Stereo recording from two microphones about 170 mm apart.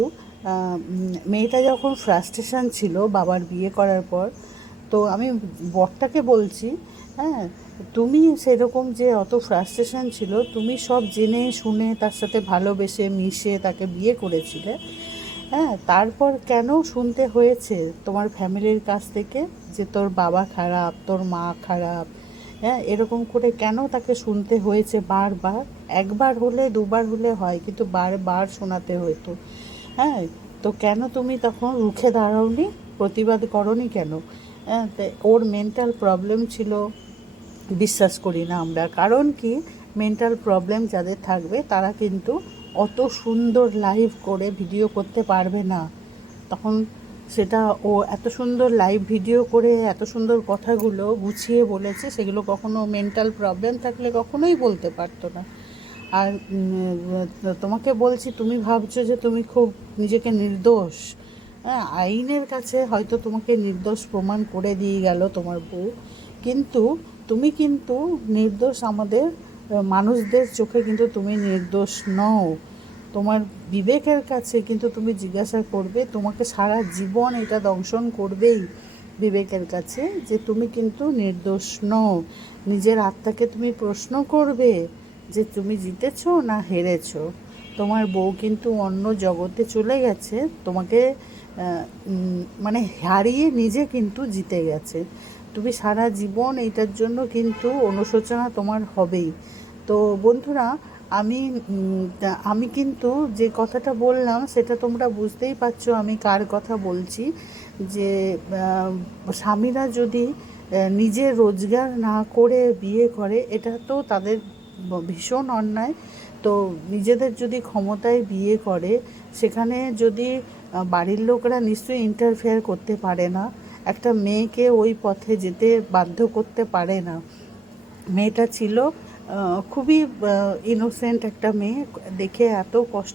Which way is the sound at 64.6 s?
35° right (ahead or behind).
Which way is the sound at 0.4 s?
20° right (ahead or behind).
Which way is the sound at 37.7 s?
20° right (ahead or behind).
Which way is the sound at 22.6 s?
25° right (ahead or behind).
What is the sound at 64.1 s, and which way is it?
Speech, 15° right (ahead or behind).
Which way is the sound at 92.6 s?
15° right (ahead or behind).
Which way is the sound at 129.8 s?
15° right (ahead or behind).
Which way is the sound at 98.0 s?
15° right (ahead or behind).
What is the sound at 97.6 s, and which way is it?
Speech, centre (ahead or behind).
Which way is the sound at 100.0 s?
Centre (ahead or behind).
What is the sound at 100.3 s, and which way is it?
A woman's voice, 20° right (ahead or behind).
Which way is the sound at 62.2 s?
20° right (ahead or behind).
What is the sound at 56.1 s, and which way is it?
Speech, 30° right (ahead or behind).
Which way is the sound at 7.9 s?
20° right (ahead or behind).